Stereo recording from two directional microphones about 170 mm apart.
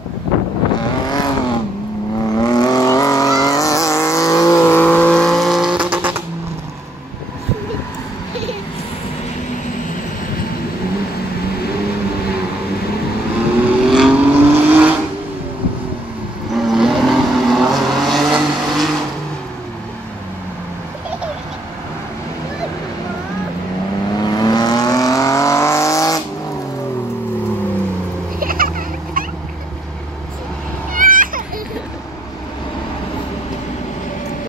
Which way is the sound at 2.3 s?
25° left (ahead or behind).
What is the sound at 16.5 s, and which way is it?
Vehicle, centre (ahead or behind).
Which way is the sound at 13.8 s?
Centre (ahead or behind).